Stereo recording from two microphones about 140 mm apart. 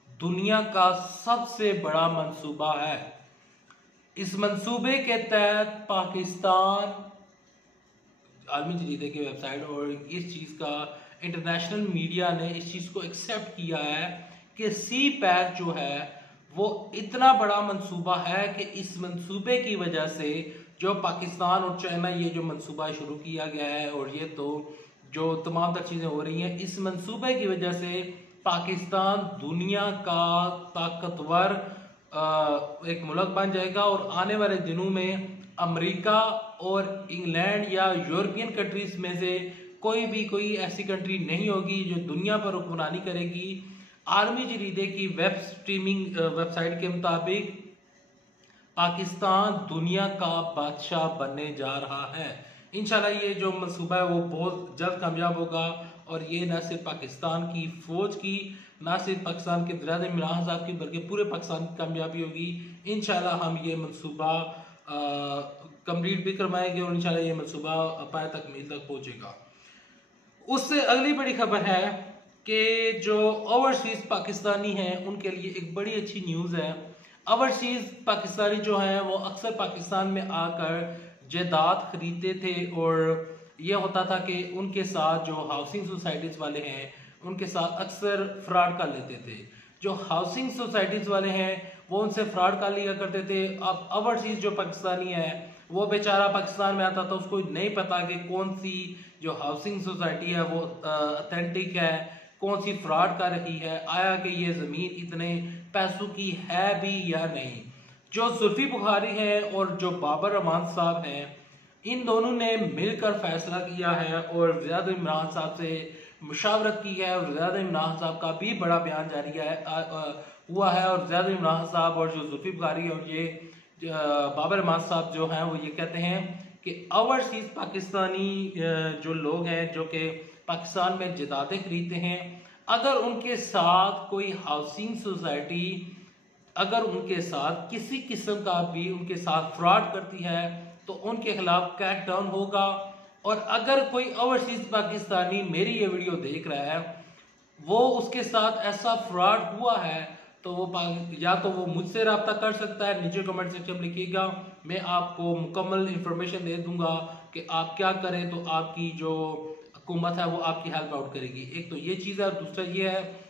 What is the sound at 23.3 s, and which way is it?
A man's voice, 15° left (ahead or behind).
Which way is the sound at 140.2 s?
15° left (ahead or behind).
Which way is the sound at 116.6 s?
15° left (ahead or behind).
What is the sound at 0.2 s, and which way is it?
A man's voice, 15° left (ahead or behind).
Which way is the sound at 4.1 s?
15° left (ahead or behind).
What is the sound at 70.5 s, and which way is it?
Speech, 15° left (ahead or behind).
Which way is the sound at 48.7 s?
10° left (ahead or behind).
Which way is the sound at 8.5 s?
15° left (ahead or behind).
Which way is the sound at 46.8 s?
10° left (ahead or behind).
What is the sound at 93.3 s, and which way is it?
A man's voice, 15° left (ahead or behind).